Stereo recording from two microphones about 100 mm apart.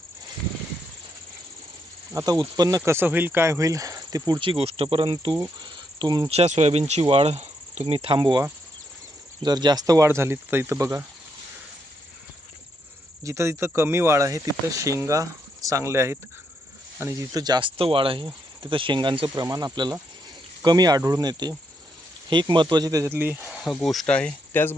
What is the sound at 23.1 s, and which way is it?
Speech, 20° right (ahead or behind).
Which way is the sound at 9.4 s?
45° right (ahead or behind).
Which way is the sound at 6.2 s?
90° right.